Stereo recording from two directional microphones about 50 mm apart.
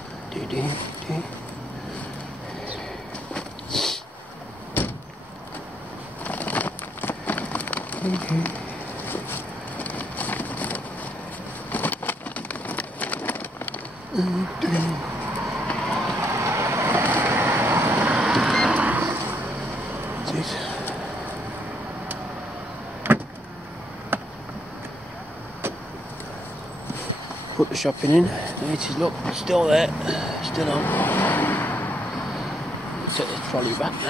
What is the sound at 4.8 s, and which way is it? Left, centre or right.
Door, left.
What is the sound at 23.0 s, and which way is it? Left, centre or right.
Vehicle, right.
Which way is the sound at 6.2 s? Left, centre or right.
Left.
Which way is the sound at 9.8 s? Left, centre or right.
Left.